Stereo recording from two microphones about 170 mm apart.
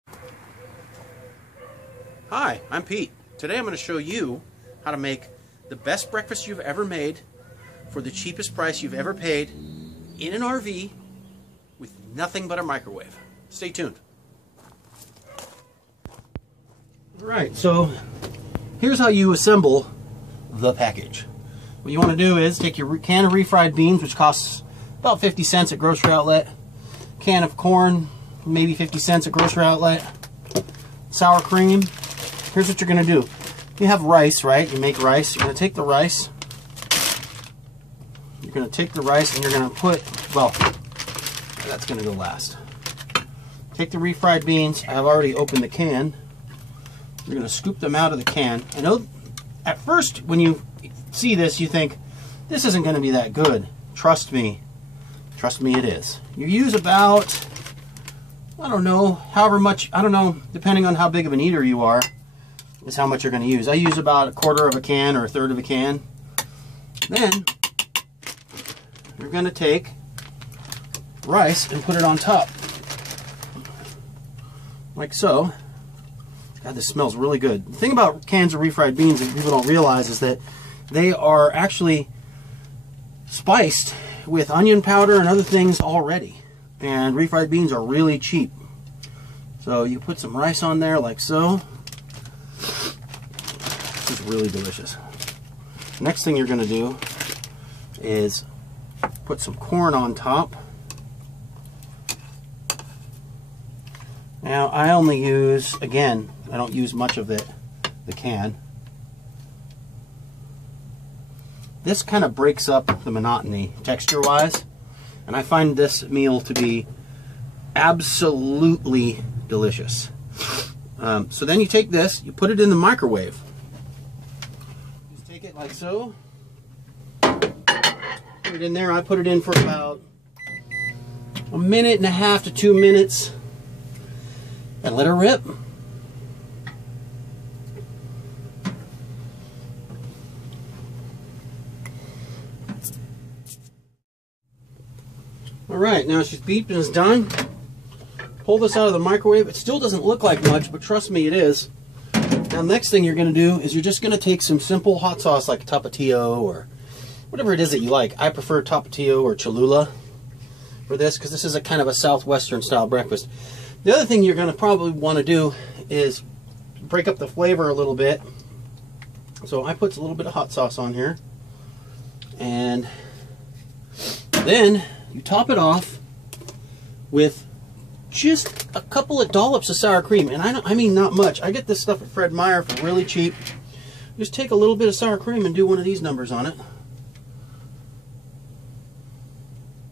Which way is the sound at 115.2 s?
10° right (ahead or behind).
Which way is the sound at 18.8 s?
15° right (ahead or behind).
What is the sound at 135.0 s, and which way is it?
Speech, 15° left (ahead or behind).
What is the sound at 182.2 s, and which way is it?
Speech, 20° right (ahead or behind).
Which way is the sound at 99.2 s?
15° right (ahead or behind).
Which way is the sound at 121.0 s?
15° right (ahead or behind).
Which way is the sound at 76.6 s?
15° right (ahead or behind).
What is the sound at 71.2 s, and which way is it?
Speech, 25° right (ahead or behind).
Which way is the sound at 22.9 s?
50° left (ahead or behind).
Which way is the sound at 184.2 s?
Centre (ahead or behind).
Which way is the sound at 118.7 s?
10° right (ahead or behind).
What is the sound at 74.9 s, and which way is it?
Speech, 15° right (ahead or behind).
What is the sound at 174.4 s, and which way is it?
Speech, 5° left (ahead or behind).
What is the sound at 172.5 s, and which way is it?
A man's voice, 5° right (ahead or behind).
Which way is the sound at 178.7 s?
5° left (ahead or behind).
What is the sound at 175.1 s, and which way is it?
Speech, 25° left (ahead or behind).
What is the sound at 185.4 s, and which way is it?
A man's voice, 15° right (ahead or behind).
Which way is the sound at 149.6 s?
15° left (ahead or behind).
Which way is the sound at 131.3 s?
10° left (ahead or behind).